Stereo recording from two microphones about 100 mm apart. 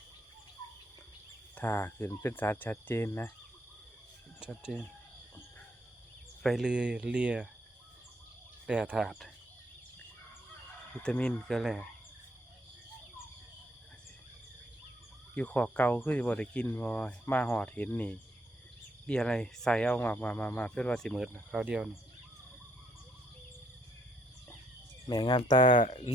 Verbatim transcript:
ถ้าขึ้นเป็นสัตว์ชัดเจนนะชัดเจนไปเลยเลียแร่ธาตุวิตามินก็แหละอยู่ขอเก่าคือสิบ่ได้กินบ่มาหอดเห็นนี่เรียอะไรใส่เอามามามามาเพื่อว่าสิหมดนะคราวเดียวนี่แม่งามตา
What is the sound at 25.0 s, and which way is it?
Speech, 40° left (ahead or behind).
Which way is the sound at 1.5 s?
20° left (ahead or behind).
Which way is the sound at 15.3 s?
15° left (ahead or behind).